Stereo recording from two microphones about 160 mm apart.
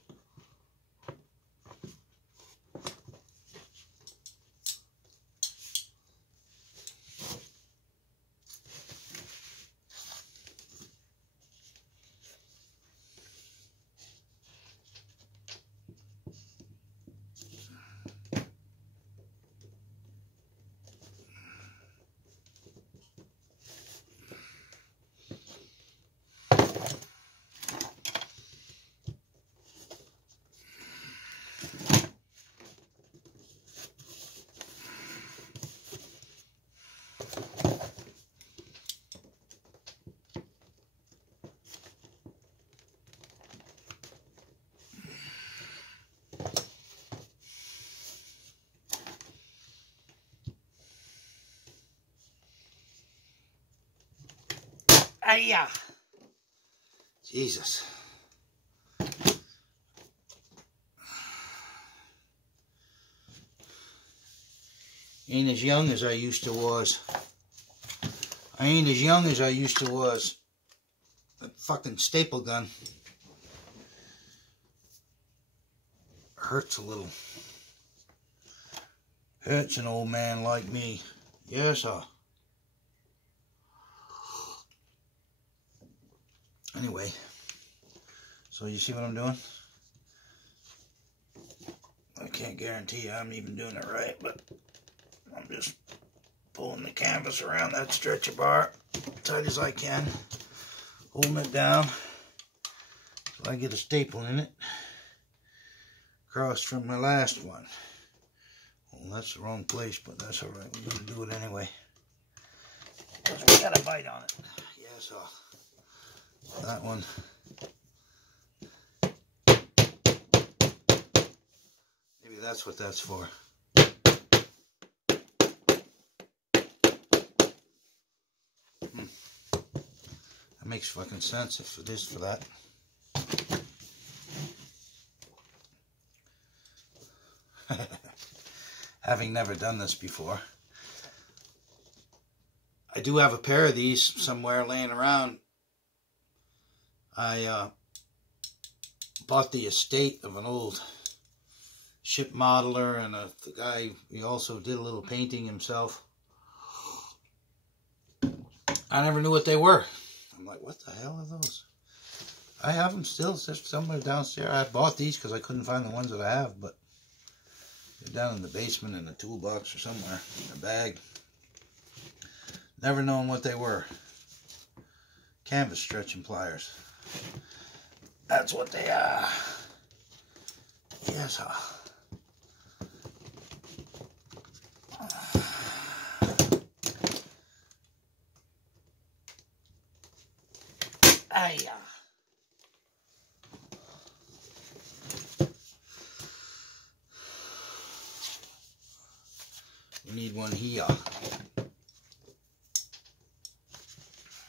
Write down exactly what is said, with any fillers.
Yeah. Jesus. Ain't as young as I used to was. I ain't as young as I used to was. That fucking staple gun hurts a little. Hurts an old man like me. Yes, sir. Anyway, so you see what I'm doing? I can't guarantee I'm even doing it right, but I'm just pulling the canvas around that stretcher bar as tight as I can, holding it down so I get a staple in it across from my last one. Well, that's the wrong place, but that's alright. We're going to do it anyway. Because we got a bite on it. Yeah, so that one. Maybe that's what that's for. Hmm. That makes fucking sense if it is for that. Having never done this before. I do have a pair of these somewhere laying around. I uh, bought the estate of an old ship modeler, and a, the guy, he also did a little painting himself. I never knew what they were. I'm like, what the hell are those? I have them still somewhere downstairs. I bought these because I couldn't find the ones that I have, but they're down in the basement in a toolbox or somewhere in a bag. Never known what they were. Canvas stretching pliers. That's what they are. Yes, sir. Aye. We need one here.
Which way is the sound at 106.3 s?
20° left (ahead or behind).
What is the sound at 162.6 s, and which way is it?
Speech, 25° left (ahead or behind).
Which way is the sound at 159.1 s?
30° left (ahead or behind).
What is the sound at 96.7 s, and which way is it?
Speech, 20° left (ahead or behind).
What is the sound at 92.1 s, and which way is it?
Speech, 20° left (ahead or behind).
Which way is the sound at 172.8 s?
20° left (ahead or behind).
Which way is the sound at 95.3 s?
20° left (ahead or behind).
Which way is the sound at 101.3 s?
15° left (ahead or behind).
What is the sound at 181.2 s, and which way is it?
Speech, 20° left (ahead or behind).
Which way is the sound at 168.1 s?
20° left (ahead or behind).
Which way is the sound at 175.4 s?
20° left (ahead or behind).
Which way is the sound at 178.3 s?
20° left (ahead or behind).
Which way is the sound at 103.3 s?
15° left (ahead or behind).